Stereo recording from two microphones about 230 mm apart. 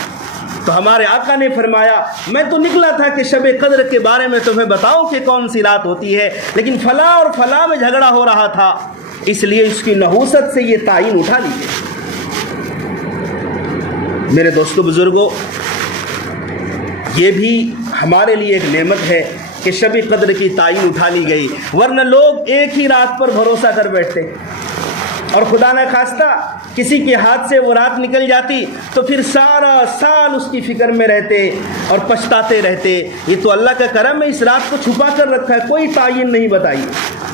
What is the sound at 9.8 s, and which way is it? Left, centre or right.
A man's voice, left.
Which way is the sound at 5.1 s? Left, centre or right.
Left.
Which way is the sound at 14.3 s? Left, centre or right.
Left.